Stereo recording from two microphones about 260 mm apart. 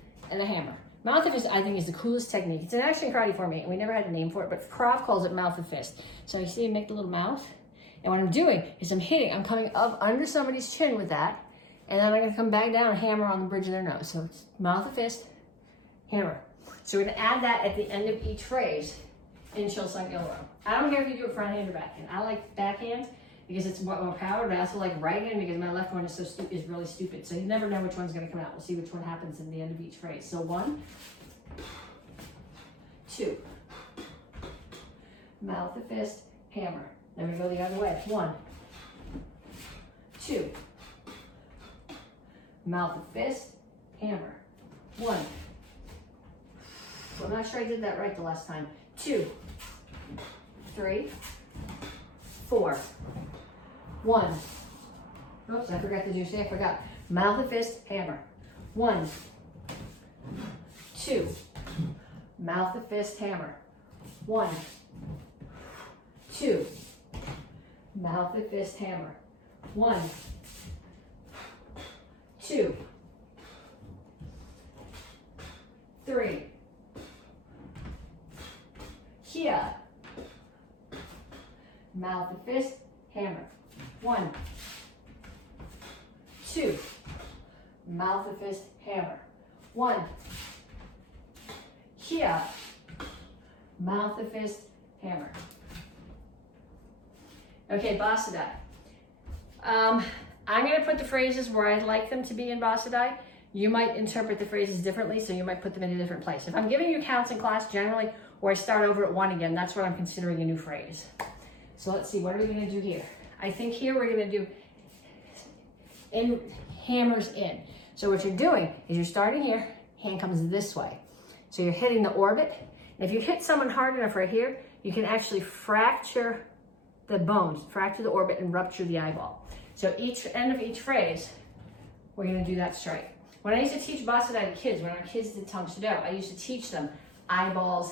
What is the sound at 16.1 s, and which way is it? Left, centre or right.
A woman's voice, centre.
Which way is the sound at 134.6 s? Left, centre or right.
Centre.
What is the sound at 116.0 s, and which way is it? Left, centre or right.
A woman's voice, centre.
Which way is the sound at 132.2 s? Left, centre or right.
Centre.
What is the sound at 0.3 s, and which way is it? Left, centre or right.
A woman's voice, centre.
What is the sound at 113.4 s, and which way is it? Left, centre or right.
A woman's voice, centre.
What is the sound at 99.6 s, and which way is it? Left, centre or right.
A woman's voice, centre.